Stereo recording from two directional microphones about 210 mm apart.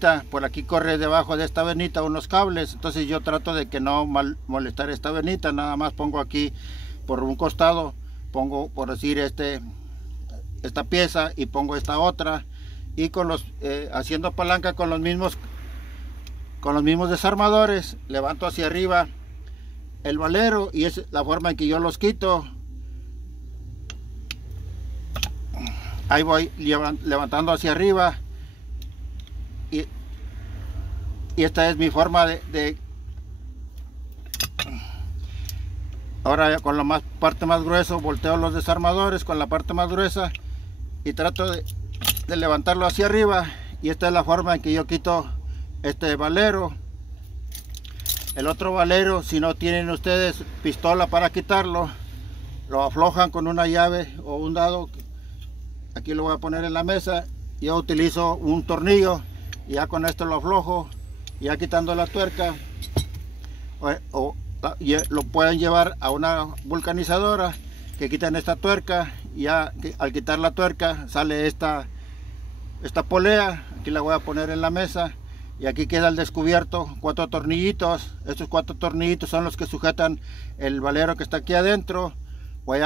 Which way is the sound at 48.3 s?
5° right (ahead or behind).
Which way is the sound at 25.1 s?
10° right (ahead or behind).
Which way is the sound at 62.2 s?
25° right (ahead or behind).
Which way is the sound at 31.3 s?
10° right (ahead or behind).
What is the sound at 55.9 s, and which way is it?
Speech, 20° right (ahead or behind).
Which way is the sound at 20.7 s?
20° right (ahead or behind).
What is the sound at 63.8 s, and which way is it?
Speech, 10° right (ahead or behind).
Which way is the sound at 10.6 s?
Centre (ahead or behind).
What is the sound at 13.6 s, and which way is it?
Speech, 15° left (ahead or behind).